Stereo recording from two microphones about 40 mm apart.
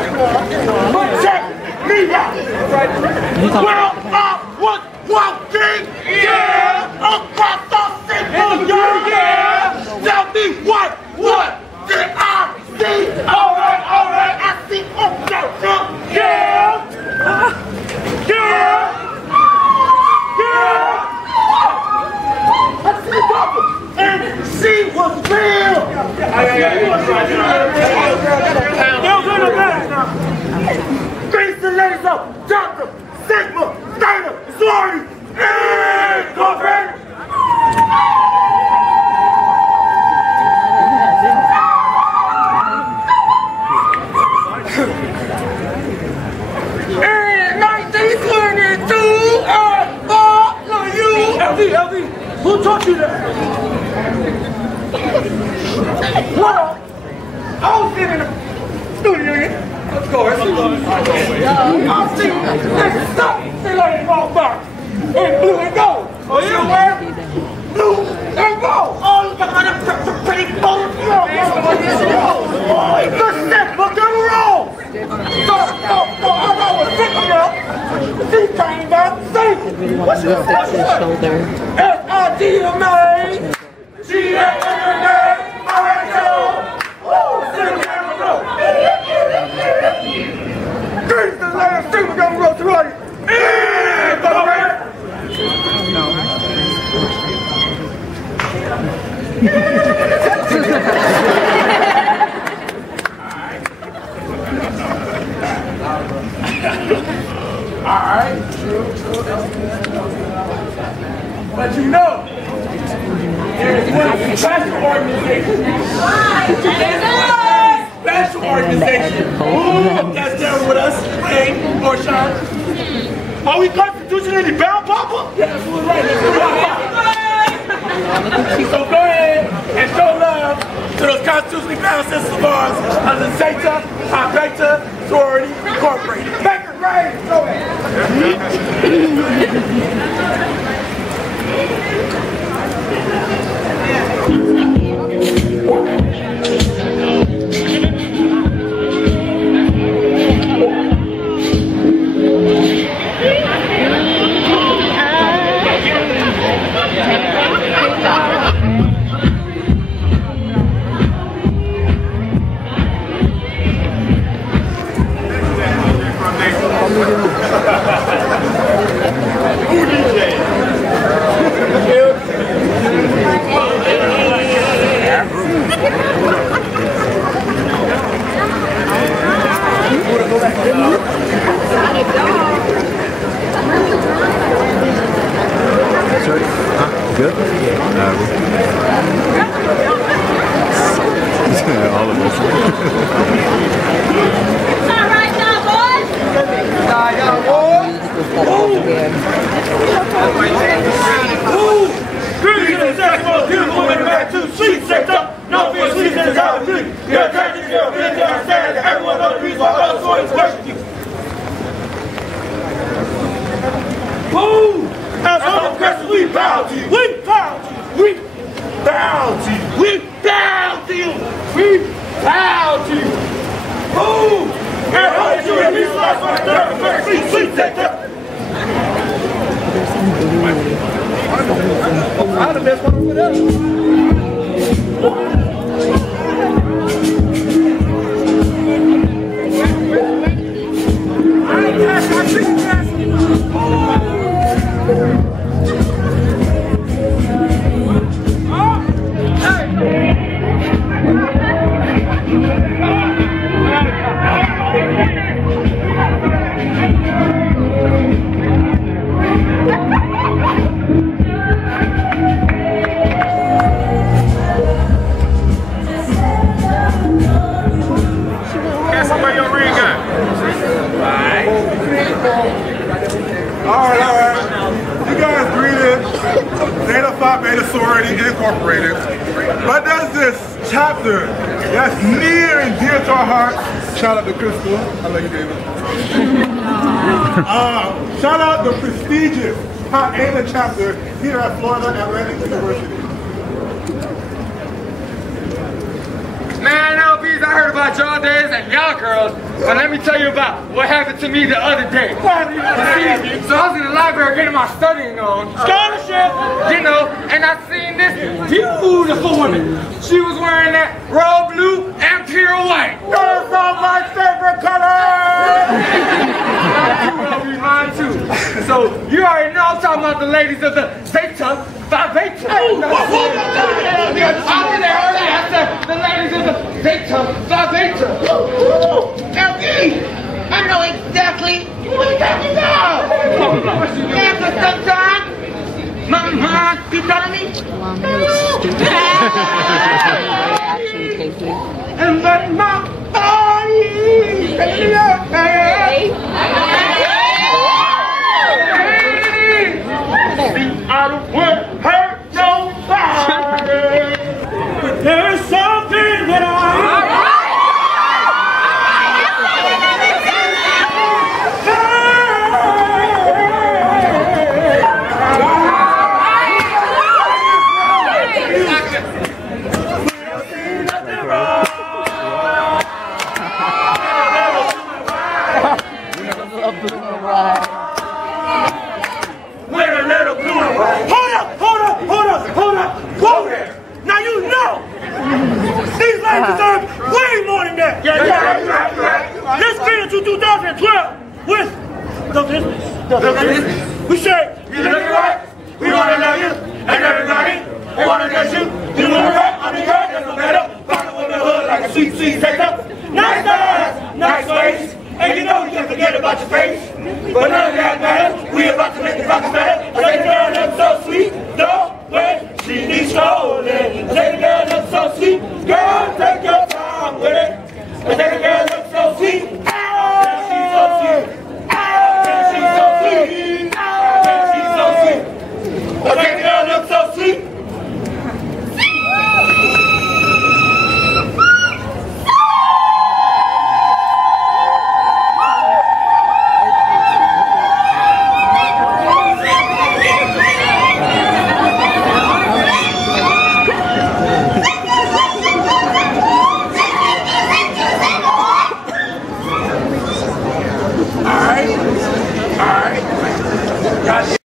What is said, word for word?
But check me out. Well, I was walking, yeah, across the simple yeah. Tell me what, what did I see? Alright, alright, I see Oklahoma, yeah, yeah, yeah. I see the doctor, and she was real. Grace the ladies of Doctor Sigma, Theta, Sorry, Incorporated. In nineteen twenty-two, I follow you. L D, L D, who taught you that? Well, I was sitting in the studio here. Of course. I see this stuff they let it all back in blue and gold. Oh, you know where? Blue and gold. Oh, you got the pretty gold. Oh, it's the set for the roll. So, so, so I was sitting up. She came back singing. What's your shoulder? S I D M A. G A N A. All right, so. Woo! Sit down and go. Grace the last thing we're gonna go to right. Incorporated. Alright. But you know, there's one special organization. Special organization. Ooh, that's there with us. Rain or shine. Are we constitutionally bound, Papa? Yeah, that's right. So go ahead and show love to those constitutionally bound sisters of ours under Zeta, Phi Beta, Sorority, Incorporated. Baker, Ray, go ahead. Good? Uh, all of us. It's all right now, boys. Nah, y'all, boys. Ooh! Greetings and for beautiful women back to the street sector. No fear, sleep in the top of the You're attracted to your opinion to understand that everyone knows the reason why other stories worship you. Ooh! As humble Christians, we bow to you. We bow to you. We bow to you. We bow to you. We bow to you. Ooh! And how did you release life on the third and first street sector? Incorporated, but there's this chapter that's near and dear to our hearts. Shout out to Crystal. I love you, David. uh, shout out the prestigious Pi Eta chapter here at Florida Atlantic University. Man, L Bs, I heard about y'all days and y'all girls, but let me tell you about what happened to me the other day. See, so I was in the library getting my studying on, scholarship, you know, and I seen this beautiful woman. She was wearing that royal blue and pure white. Those are my favorite colors! Mine too, mine too. So you already know I'm talking about the ladies of the Zeta Phi Beta. I said the ladies of the Zeta Phi Beta. L B, I know exactly what you're talking about. Yeah, but sometimes my mind keeps telling me. And but my body takes me up. I don't want to hurt nobody. But there's something that I deserve way more than that. Yeah, yeah, yeah, yeah. Let's get into two thousand twelve with the business. The business. We say, you look right, we want to love you, and everybody, we want to get you. You look right, on the yard, there's no better. Follow in the hood like a sweet, sweet taker. Nice eyes, nice face, and you know you can't forget about your face. But none of that matters. We about to make the rockets better. Take the girl that's so sweet, no way. She be stolen. Take the girl that's so sweet. Girl, take your time with it. Take the girl that's so sweet. And she's so sweet. And she's so sweet. And she's so sweet. Take the girl that's so sweet.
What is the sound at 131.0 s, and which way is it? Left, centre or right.
A man's voice, centre.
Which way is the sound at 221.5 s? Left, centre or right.
Centre.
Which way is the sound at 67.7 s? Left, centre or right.
Centre.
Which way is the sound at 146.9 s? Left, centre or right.
Right.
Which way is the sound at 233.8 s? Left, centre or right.
Centre.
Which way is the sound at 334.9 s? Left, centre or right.
Right.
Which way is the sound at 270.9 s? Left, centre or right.
Centre.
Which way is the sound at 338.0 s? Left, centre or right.
Right.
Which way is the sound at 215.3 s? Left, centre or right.
Centre.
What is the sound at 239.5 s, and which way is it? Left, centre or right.
Music, centre.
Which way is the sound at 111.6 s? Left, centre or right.
Centre.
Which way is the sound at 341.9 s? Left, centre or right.
Right.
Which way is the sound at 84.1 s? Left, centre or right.
Centre.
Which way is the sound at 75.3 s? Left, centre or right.
Centre.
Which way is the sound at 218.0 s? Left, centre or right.
Centre.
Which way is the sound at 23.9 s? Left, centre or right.
Centre.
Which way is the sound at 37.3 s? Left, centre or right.
Centre.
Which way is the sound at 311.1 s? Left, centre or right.
Centre.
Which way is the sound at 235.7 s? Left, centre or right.
Centre.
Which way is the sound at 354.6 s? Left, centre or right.
Centre.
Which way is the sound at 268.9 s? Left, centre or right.
Centre.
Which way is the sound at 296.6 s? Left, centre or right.
Centre.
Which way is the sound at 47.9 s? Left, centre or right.
Centre.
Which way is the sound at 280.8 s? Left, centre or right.
Centre.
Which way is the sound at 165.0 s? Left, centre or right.
Centre.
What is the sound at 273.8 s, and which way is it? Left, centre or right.
Chatter, centre.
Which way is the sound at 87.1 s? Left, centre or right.
Centre.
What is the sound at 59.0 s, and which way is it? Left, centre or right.
A man's voice, centre.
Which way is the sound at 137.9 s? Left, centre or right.
Centre.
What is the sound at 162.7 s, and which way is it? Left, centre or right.
Music, right.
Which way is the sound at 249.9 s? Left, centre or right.
Right.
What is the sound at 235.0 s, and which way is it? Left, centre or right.
Music, centre.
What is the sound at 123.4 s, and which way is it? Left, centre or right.
A man's voice, centre.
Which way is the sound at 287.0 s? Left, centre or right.
Centre.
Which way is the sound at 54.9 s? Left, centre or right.
Centre.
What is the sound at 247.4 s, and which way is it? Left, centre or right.
Music, centre.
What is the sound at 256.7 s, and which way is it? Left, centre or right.
Music, right.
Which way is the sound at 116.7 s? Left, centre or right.
Centre.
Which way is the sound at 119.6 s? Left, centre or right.
Centre.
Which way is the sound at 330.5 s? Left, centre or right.
Right.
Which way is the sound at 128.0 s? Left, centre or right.
Centre.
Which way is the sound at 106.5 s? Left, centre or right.
Centre.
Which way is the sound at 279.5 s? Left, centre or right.
Centre.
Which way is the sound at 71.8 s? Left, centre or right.
Centre.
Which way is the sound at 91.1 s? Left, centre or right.
Centre.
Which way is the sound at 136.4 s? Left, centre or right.
Centre.